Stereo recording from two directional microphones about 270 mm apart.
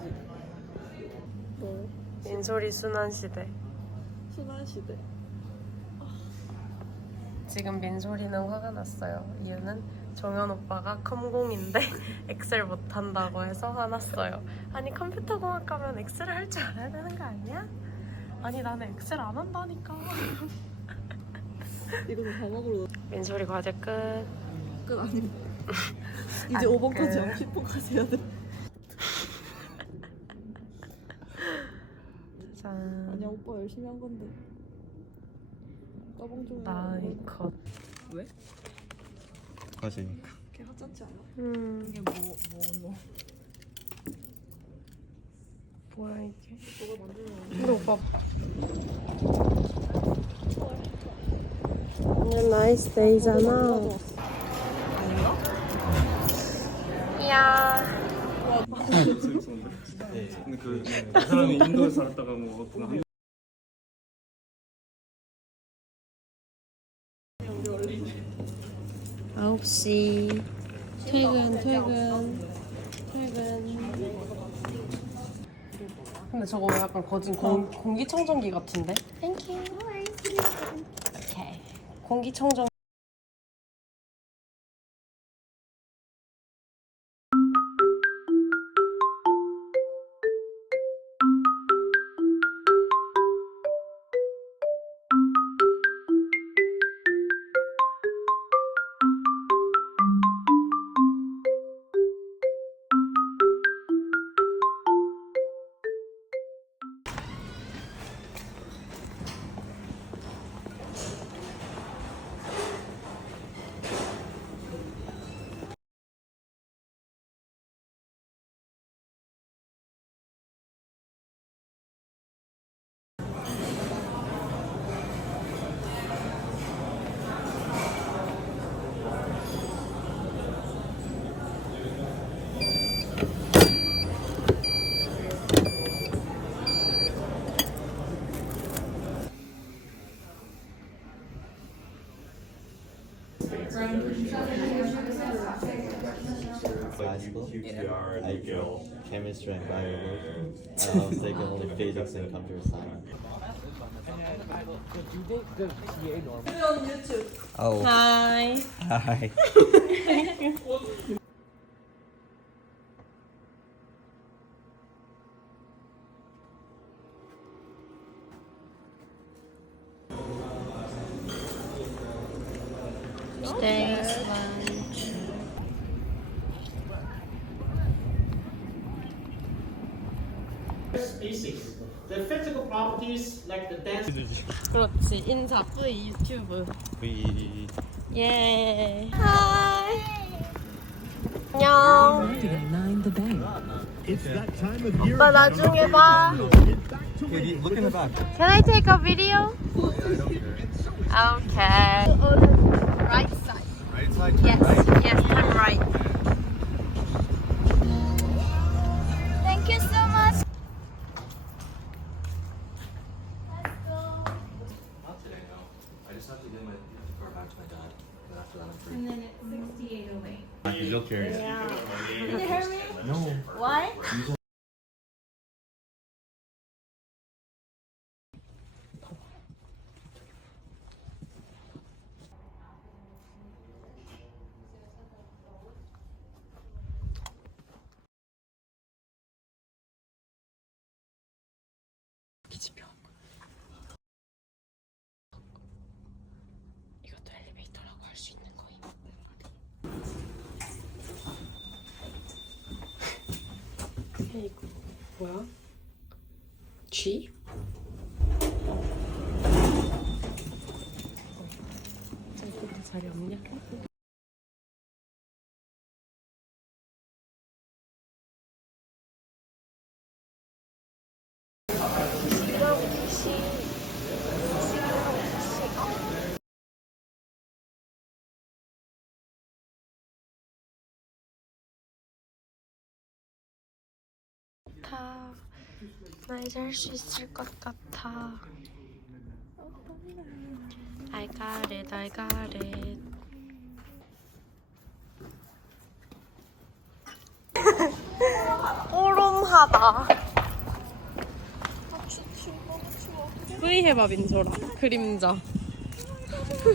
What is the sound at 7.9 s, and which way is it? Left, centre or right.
A woman's voice, centre.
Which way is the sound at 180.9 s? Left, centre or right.
Centre.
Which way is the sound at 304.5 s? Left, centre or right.
Centre.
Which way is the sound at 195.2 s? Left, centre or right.
Centre.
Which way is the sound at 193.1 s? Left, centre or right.
Centre.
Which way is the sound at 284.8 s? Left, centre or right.
Centre.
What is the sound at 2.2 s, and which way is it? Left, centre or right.
A woman's voice, centre.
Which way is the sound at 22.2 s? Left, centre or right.
Centre.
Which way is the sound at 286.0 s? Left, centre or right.
Left.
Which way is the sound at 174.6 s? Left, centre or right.
Centre.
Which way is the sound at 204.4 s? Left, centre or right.
Centre.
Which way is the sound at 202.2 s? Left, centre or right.
Centre.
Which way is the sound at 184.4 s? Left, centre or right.
Centre.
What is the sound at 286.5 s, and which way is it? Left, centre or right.
A woman's voice, centre.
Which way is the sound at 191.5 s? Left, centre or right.
Centre.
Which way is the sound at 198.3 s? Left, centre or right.
Centre.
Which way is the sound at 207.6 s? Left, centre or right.
Centre.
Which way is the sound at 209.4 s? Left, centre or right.
Centre.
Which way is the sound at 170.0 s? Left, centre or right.
Centre.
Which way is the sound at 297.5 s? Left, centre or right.
Centre.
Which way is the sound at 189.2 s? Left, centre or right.
Centre.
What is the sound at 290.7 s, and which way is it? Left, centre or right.
Speech, centre.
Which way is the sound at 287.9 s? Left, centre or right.
Centre.